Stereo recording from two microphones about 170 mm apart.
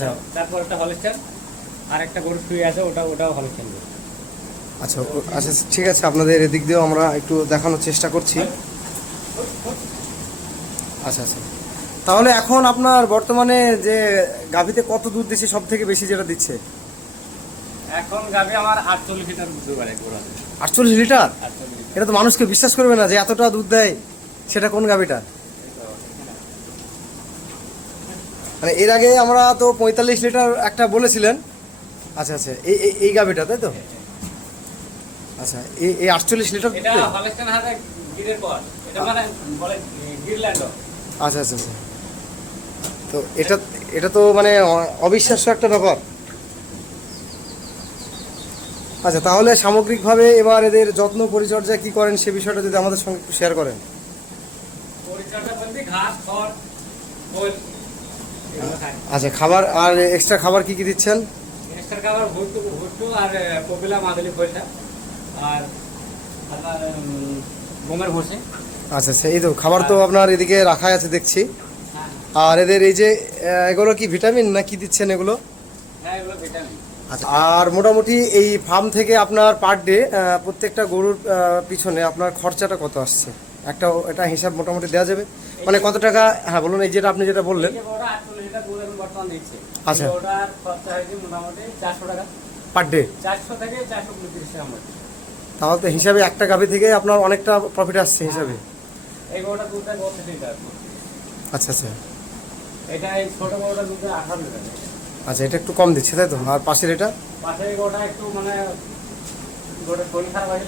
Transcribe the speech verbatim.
তারপর একটা হলস্টাইন আর একটা গরু শুয়ে আছে, ওটা ওটাও হলস্টাইন। আচ্ছা আচ্ছা ঠিক আছে, আপনাদের এদিক দিয়েও আমরা একটু দেখানোর চেষ্টা করছি। আচ্ছা আচ্ছা, তাহলে এখন আপনার বর্তমানে যে গাভীতে কত দুধ দিচ্ছে সব থেকে বেশি যেটা দিচ্ছে? এখন গাভী আমার আটচল্লিশ লিটার দুধ পারে। আটচল্লিশ লিটার? এটা তো মানুষকে বিশ্বাস করবে না যে এতটা দুধ দেয়। সেটা কোন গাভীটা? মানে এর আগে আমরা তো পঁয়তাল্লিশ লিটার একটা বলেছিলেন। আচ্ছা আচ্ছা, এই এই গাভীটা তাই তো? আচ্ছা, এই এই আটচল্লিশ লিটার। এটা হলস্টাইন হাতে গিরের পর, এটা মানে বলে গিরল্যান্ড। আচ্ছা আচ্ছা, তো এটা এটা তো মানে অবিশ্বাস্য একটা ব্যাপার। আচ্ছা, তাহলে সামগ্রিকভাবে এবার এদের যত্ন পরিচর্যা কি করেন সে বিষয়টা যদি আমাদের সঙ্গে একটু শেয়ার করেন। পরিচর্যা বলতে ঘাস, খড়, খোল। আচ্ছা, খাবার আর এক্সট্রা খাবার কি কি দিচ্ছেন? এক্সট্রা খাবার ভুট্টু ভুট্টু আর কপিলা মাদুলি খোলটা আর আপনার গমের ভুসি। আচ্ছা আচ্ছা, এই তো খাবার তো আপনার এদিকে রাখা আছে দেখছি। আর এদের এই যে এগুলো কি ভিটামিন না কি দিচ্ছেন এগুলো? হ্যাঁ, এগুলো ভিটামিন। আচ্ছা, আর মোটামুটি এই ফার্ম থেকে আপনার পার ডে প্রত্যেকটা গরুর পিছনে আপনার খরচাটা কত আসছে একটা এটা হিসাব মোটামুটি দেওয়া যাবে? মানে কত টাকা? হ্যাঁ বলুন, এই যেটা আপনি যেটা বললেন। আচ্ছা, পার ডে চারশো থেকে চারশো পঁয়ত্রিশ টাকা। তাহলে তো হিসাবে একটা গাভী থেকে আপনার অনেকটা প্রফিট আসছে হিসাবে। আচ্ছা আচ্ছা, এটা এই ছোট গরুটা দুধ আঠারো লিটার। আচ্ছা, এটা একটু কম দিচ্ছে তাই তো? আর পাশের এটা? পাশের গরুটা একটু মানে গরুটা শরীর খারাপ হয়েছিল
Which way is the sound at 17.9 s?
20° right (ahead or behind).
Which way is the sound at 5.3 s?
5° left (ahead or behind).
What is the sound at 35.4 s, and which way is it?
Speech, 15° left (ahead or behind).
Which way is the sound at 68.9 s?
10° left (ahead or behind).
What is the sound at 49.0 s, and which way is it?
Speech, 15° left (ahead or behind).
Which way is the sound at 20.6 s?
10° left (ahead or behind).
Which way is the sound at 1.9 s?
70° right (ahead or behind).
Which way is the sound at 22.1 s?
10° left (ahead or behind).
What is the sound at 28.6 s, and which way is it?
Speech, 15° left (ahead or behind).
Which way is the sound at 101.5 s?
10° left (ahead or behind).